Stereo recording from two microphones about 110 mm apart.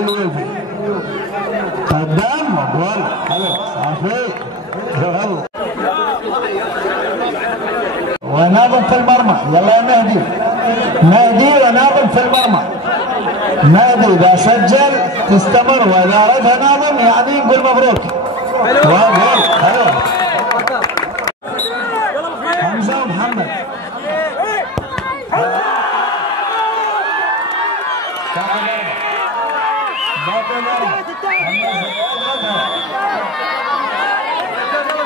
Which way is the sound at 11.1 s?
40° right (ahead or behind).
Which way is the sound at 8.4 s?
40° right (ahead or behind).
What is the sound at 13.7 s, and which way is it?
A man's voice, 40° right (ahead or behind).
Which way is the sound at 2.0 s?
40° right (ahead or behind).